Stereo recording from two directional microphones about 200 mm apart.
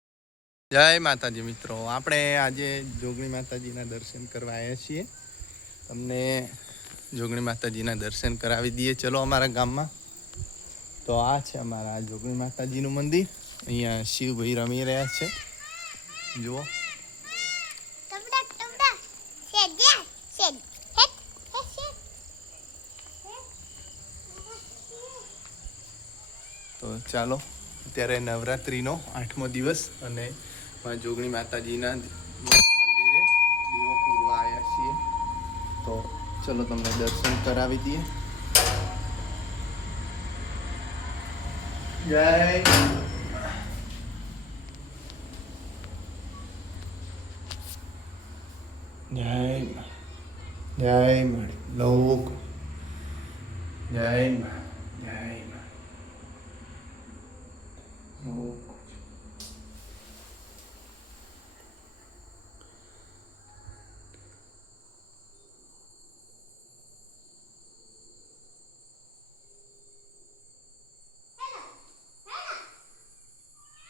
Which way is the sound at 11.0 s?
35° left (ahead or behind).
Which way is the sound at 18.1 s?
20° right (ahead or behind).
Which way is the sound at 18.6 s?
15° right (ahead or behind).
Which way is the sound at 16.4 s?
15° left (ahead or behind).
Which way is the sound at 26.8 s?
15° left (ahead or behind).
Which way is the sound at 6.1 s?
25° left (ahead or behind).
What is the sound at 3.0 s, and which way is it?
Speech, 45° left (ahead or behind).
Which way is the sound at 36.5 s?
20° left (ahead or behind).